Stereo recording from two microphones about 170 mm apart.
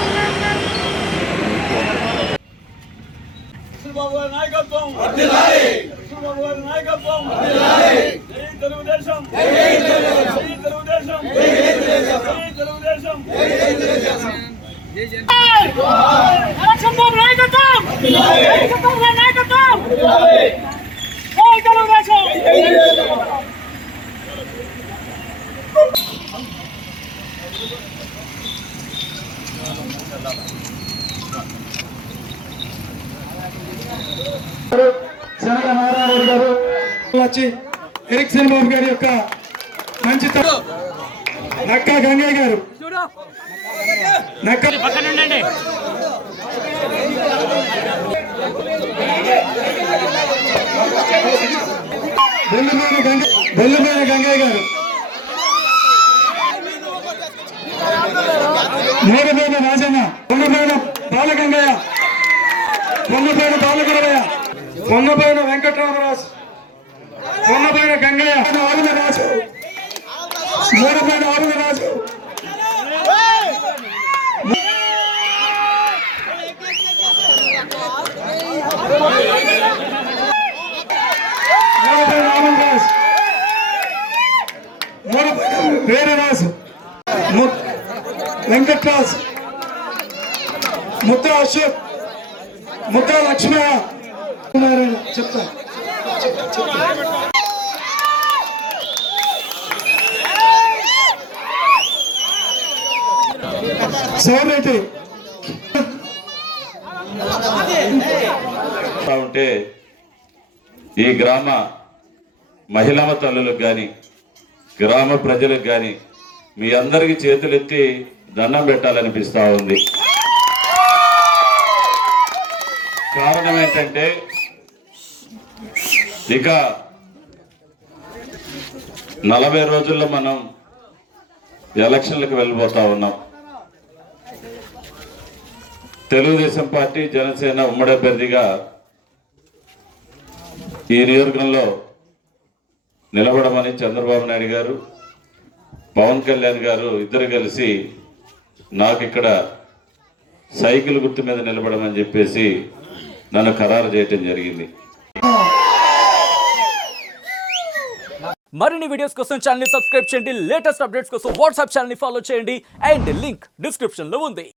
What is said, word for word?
చంద్రబాబు గారి నాయకత్వం వర్ధిల్లాలి. చంద్రబాబు గారి నాయకత్వం వర్ధిల్లాలి. జై తెలుగుదేశం, జై తెలుగుదేశం, జై తెలుగుదేశం, జై తెలుగుదేశం, జై తెలుగుదేశం. జై జై చంద్రబాబు నాయకత్వం వర్ధిల్లాలి. చంద్రబాబు గారి నాయకత్వం వర్ధిల్లాలి. జై తెలుగుదేశం, జై తెలుగుదేశం. నారాయణ గారు వచ్చి ఎరిక్సన్ బాబు గారి యొక్క మంచి నక్కా గంగయ్య గారు నక్క పక్కనండి బెల్లుమేన గంగయ్య గారు మూడుమేన రాజన్న పొంగపైన బాలగంగయ్య పొంగపైన బాలగురవయ్య పొంగపైన వెంకటరామరాజు పొంగపైన గంగయ్య ఆరుమరాజు మూడుపైన ఆరుమరాజు మూడుపైన ఆరుమరాజు మూడుపైన వీరరాజు వెంకట్రాజు ముద్ద అశోక్ ముద్ద లక్ష్మయ్య చెప్తా సౌరేటి ఉంటే ఈ గ్రామ మహిళా తల్లులకు కానీ గ్రామ ప్రజలకు కానీ మీ అందరికి చేతులెత్తి దండం పెట్టాలనిపిస్తా ఉంది. కారణం ఏంటంటే ఇక నలభై రోజుల్లో మనం ఎలక్షన్లకు వెళ్ళిపోతా ఉన్నాం. తెలుగుదేశం పార్టీ జనసేన ఉమ్మడి అభ్యర్థిగా ఈ నియోజకవర్గంలో నిలబడమని చంద్రబాబు నాయుడు గారు పవన్ కళ్యాణ్ గారు ఇద్దరు కలిసి నాకు ఇక్కడ సైకిల్ గుర్తు మీద నిలబడమని చెప్పేసి నన్ను ఖరారు చేయటం జరిగింది. మరిన్ని వీడియోస్ కోసం ఛానల్ ని సబ్స్క్రైబ్ చేయండి. లేటెస్ట్ అప్డేట్స్ కోసం వాట్సాప్ ఛానల్ ని ఫాలో చేయండి. అండ్ లింక్ డిస్క్రిప్షన్ లో ఉంది.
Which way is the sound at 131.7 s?
70° left (ahead or behind).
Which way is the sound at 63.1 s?
80° left.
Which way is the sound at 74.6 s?
55° right (ahead or behind).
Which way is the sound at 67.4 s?
90° left.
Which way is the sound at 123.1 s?
70° left (ahead or behind).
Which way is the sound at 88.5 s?
70° left (ahead or behind).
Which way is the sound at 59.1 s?
80° left.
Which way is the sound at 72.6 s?
40° left (ahead or behind).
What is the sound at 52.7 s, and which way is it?
A man's voice, 65° left (ahead or behind).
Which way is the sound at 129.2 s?
70° left (ahead or behind).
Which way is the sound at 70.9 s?
80° left.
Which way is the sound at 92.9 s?
70° left (ahead or behind).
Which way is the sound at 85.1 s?
80° left.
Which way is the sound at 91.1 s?
65° left (ahead or behind).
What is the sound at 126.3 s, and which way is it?
A man's voice, 70° left (ahead or behind).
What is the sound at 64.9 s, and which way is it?
A man's voice, 90° left.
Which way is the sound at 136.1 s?
70° left (ahead or behind).